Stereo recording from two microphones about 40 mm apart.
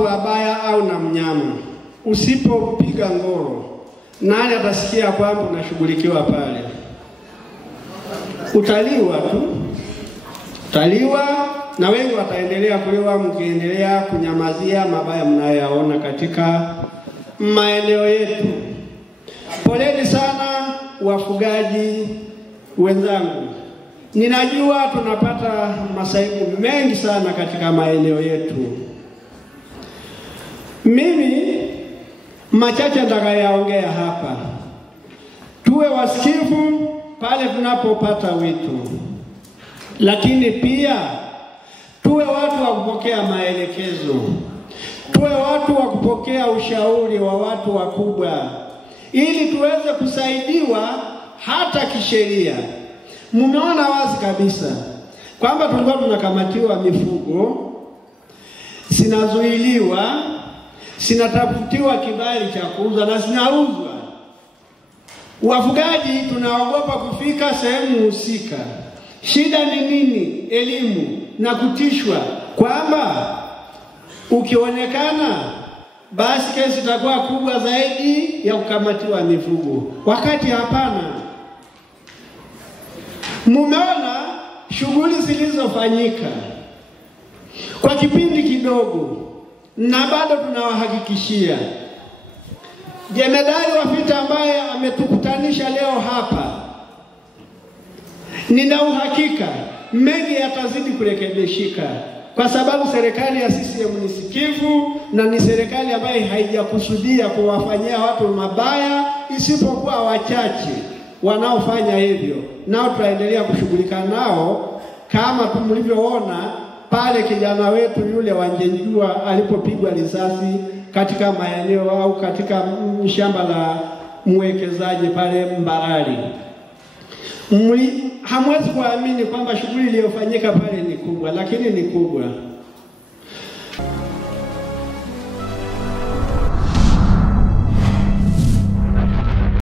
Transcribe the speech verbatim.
wabaya au na mnyama, usipopiga ngoro, nani atasikia kwamba unashughulikiwa pale? Utaliwa tu. Utaliwa na wengi wataendelea kuliwa mkiendelea kunyamazia mabaya mnayoyaona katika maeneo yetu. Poleni sana wafugaji wenzangu. Ninajua tunapata masaibu mengi sana katika maeneo yetu. Mimi machache nitakayaongea hapa. Tuwe wasikivu pale tunapopata wito. Lakini pia tuwe watu wa kupokea maelekezo. Tuwe watu wa kupokea ushauri wa watu wakubwa ili tuweze kusaidiwa hata kisheria. Mmeona wazi kabisa kwamba tulikuwa tunakamatiwa mifugo, sinazuiliwa, sinatafutiwa kibali cha kuuza na sinauzwa. Wafugaji tunaogopa kufika sehemu husika. Shida ni nini? Elimu na kutishwa kwamba ukionekana basi kesi itakuwa kubwa zaidi ya kukamatiwa mifugo. Wakati hapana. Mumeona shughuli zilizofanyika kwa kipindi kidogo, na bado tunawahakikishia jemedari wa vita ambaye ametukutanisha leo hapa, nina uhakika mengi yatazidi kurekebishika, kwa sababu serikali ya C C M ni sikivu na ni serikali ambayo haijakusudia kuwafanyia watu mabaya, isipokuwa wachache wanaofanya hivyo. Nao tutaendelea kushughulika nao kama tulivyoona pale kijana wetu yule wa Njenjua alipopigwa risasi katika maeneo au katika shamba la mwekezaji pale Mbarali. Hamwezi kuamini kwamba shughuli iliyofanyika pale ni kubwa, lakini ni kubwa.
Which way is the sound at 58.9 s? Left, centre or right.
Left.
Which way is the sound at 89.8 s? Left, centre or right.
Left.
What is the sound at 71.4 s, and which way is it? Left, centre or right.
A man's voice, left.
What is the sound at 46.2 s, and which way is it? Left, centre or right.
A man's voice, left.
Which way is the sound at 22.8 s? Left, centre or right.
Left.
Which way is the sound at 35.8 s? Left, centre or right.
Left.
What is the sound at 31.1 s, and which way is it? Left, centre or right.
Speech, left.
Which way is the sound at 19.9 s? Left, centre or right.
Left.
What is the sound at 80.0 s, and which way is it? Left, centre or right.
A man's voice, left.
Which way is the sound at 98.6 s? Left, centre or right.
Left.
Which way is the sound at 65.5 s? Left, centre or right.
Left.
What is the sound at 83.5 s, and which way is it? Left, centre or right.
A woman's voice, left.